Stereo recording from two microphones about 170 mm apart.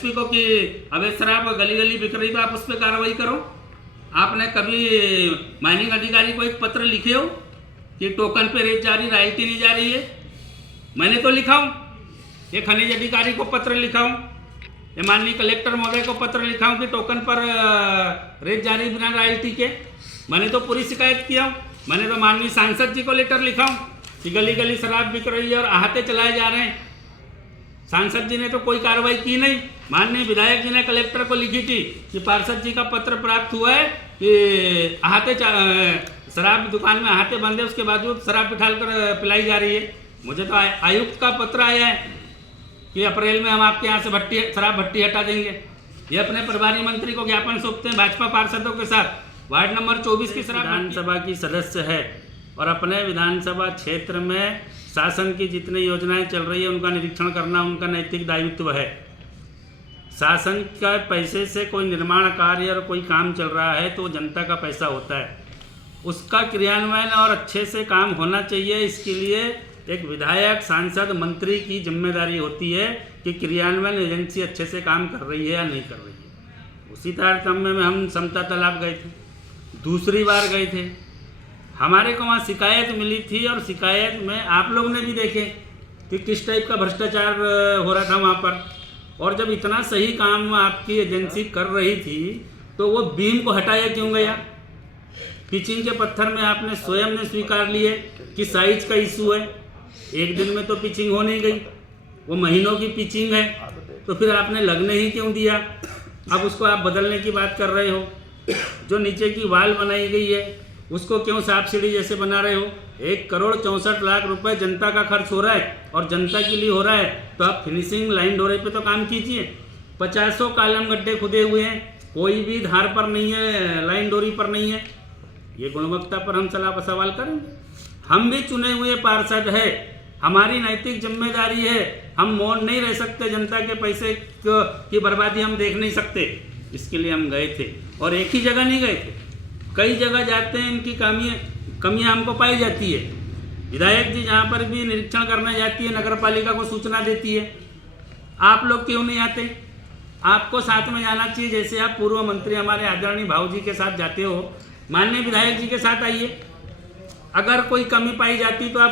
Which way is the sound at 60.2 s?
10° right (ahead or behind).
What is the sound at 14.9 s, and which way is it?
A man's voice, 10° right (ahead or behind).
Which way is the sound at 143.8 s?
15° right (ahead or behind).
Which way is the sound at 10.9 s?
10° right (ahead or behind).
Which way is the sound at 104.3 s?
20° right (ahead or behind).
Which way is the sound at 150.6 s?
20° right (ahead or behind).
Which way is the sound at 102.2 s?
20° right (ahead or behind).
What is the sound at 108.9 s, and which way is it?
A man's voice, 5° right (ahead or behind).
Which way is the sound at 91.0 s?
20° right (ahead or behind).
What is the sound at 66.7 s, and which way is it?
Speech, 10° right (ahead or behind).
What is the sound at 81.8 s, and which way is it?
A man's voice, 15° right (ahead or behind).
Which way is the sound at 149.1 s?
20° right (ahead or behind).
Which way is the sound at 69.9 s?
15° right (ahead or behind).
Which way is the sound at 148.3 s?
10° right (ahead or behind).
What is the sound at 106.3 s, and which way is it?
A man's voice, 15° right (ahead or behind).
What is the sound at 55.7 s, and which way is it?
Speech, 15° right (ahead or behind).